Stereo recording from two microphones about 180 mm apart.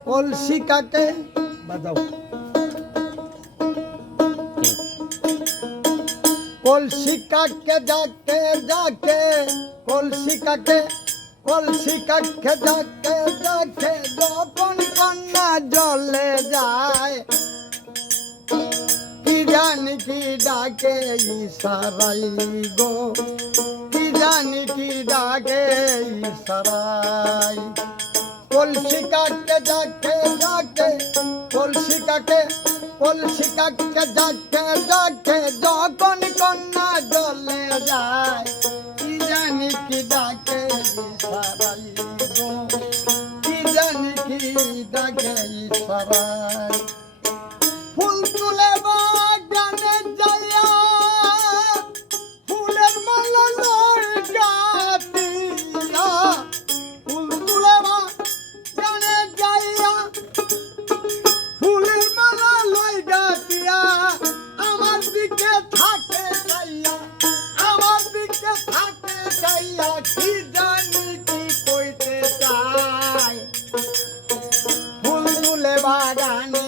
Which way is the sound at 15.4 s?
15° right (ahead or behind).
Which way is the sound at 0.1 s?
20° right (ahead or behind).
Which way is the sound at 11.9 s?
20° right (ahead or behind).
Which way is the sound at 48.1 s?
25° right (ahead or behind).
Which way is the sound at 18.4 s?
25° left (ahead or behind).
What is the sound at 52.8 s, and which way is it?
Music, 25° right (ahead or behind).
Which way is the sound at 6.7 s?
20° right (ahead or behind).